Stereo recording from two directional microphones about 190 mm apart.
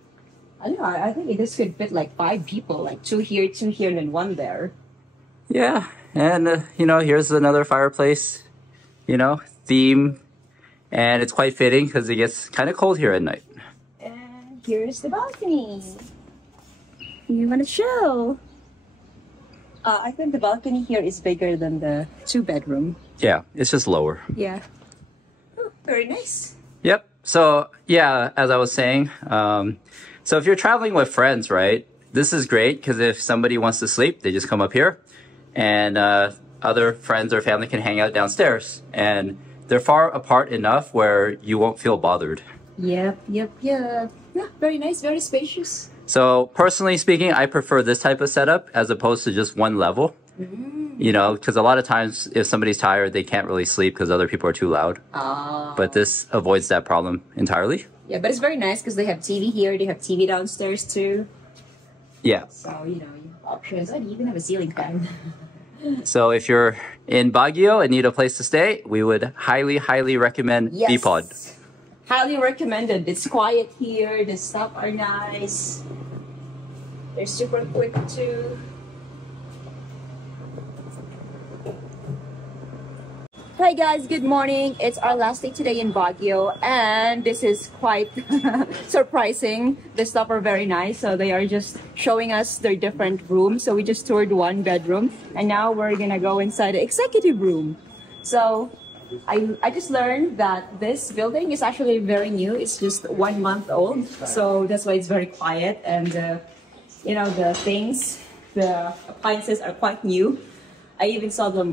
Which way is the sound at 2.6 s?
60° right (ahead or behind).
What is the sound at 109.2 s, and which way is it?
A woman's voice, centre (ahead or behind).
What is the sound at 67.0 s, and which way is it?
Speech, 5° right (ahead or behind).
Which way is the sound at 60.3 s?
20° left (ahead or behind).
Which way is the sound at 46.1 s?
5° right (ahead or behind).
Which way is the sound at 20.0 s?
20° left (ahead or behind).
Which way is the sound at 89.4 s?
5° right (ahead or behind).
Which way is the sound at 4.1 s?
Centre (ahead or behind).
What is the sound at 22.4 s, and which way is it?
Speech, centre (ahead or behind).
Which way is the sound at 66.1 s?
5° right (ahead or behind).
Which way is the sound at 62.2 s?
10° right (ahead or behind).